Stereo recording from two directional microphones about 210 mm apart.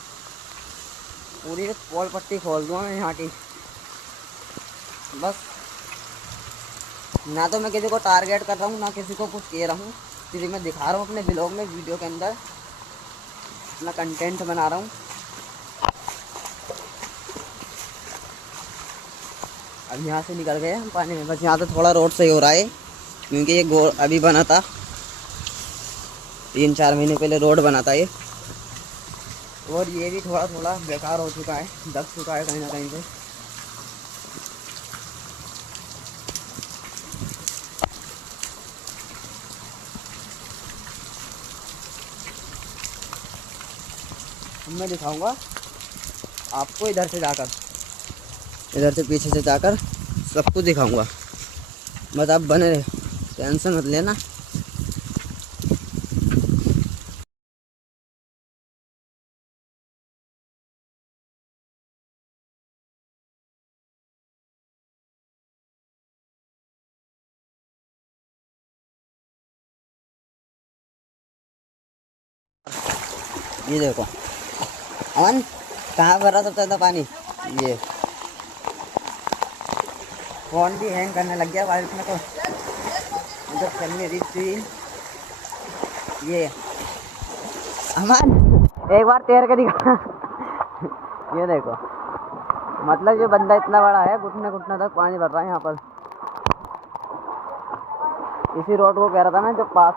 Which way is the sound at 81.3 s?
15° right (ahead or behind).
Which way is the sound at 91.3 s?
5° right (ahead or behind).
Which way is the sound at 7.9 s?
25° right (ahead or behind).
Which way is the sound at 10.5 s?
15° right (ahead or behind).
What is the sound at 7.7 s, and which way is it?
Speech, 5° right (ahead or behind).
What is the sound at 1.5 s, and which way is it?
Speech, 10° right (ahead or behind).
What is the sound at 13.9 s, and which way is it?
Speech, 15° right (ahead or behind).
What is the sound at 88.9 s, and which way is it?
Speech, 10° right (ahead or behind).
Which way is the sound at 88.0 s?
50° right (ahead or behind).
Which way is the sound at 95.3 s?
5° right (ahead or behind).